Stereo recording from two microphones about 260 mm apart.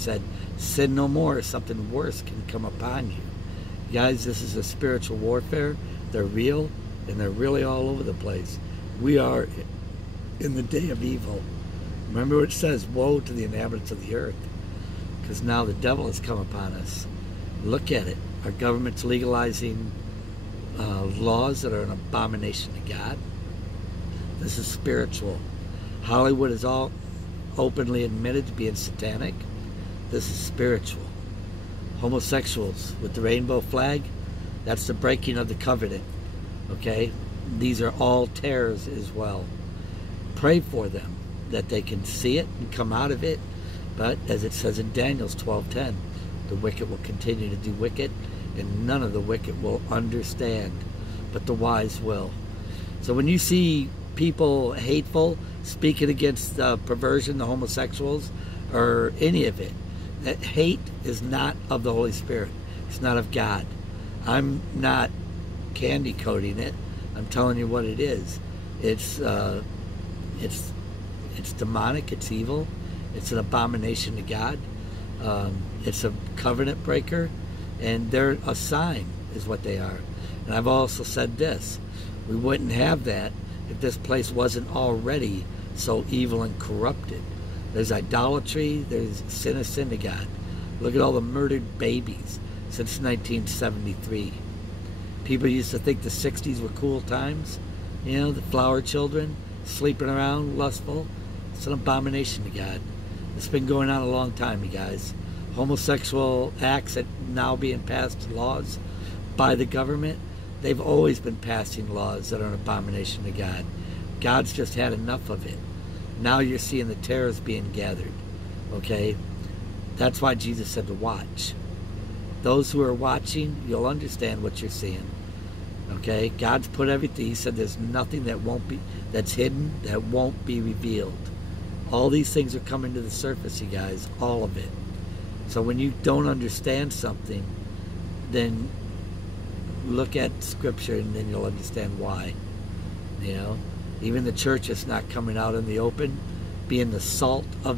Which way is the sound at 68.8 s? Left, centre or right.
Centre.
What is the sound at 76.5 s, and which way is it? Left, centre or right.
Speech, centre.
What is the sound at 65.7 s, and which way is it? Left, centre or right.
Speech, centre.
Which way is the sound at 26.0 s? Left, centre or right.
Left.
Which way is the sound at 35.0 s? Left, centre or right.
Centre.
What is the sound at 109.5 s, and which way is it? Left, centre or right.
Speech, centre.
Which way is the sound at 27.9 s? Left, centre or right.
Centre.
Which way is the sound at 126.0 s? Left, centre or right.
Centre.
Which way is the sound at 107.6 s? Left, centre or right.
Centre.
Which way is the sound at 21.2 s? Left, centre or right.
Centre.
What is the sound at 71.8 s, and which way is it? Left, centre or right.
Speech, centre.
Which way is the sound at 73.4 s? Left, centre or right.
Left.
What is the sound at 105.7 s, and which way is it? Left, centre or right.
Speech, centre.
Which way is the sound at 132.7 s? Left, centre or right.
Centre.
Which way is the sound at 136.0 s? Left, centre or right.
Left.